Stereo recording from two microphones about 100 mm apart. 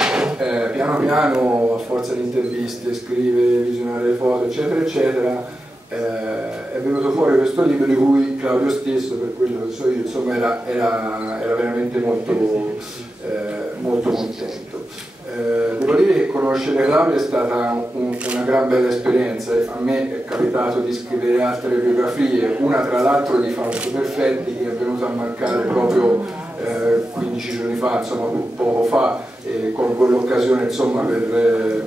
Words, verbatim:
eh, piano piano, a forza di interviste, scrivere, visionare le foto, eccetera, eccetera, eh, è venuto fuori questo libro di cui Claudio stesso, per quello che so io, insomma, era, era, era veramente molto, eh, molto contento. Eh, devo dire che conoscere Claudio è stata un, una gran bella esperienza. A me è capitato di scrivere altre biografie, una tra l'altro di Fausto Perfetti, che è venuto a mancare proprio eh, quindici giorni fa, insomma poco fa, e colgo l'occasione insomma per,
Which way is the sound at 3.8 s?
15° right (ahead or behind).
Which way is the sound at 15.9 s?
10° right (ahead or behind).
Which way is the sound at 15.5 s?
15° right (ahead or behind).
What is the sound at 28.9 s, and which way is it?
A man's voice, 10° right (ahead or behind).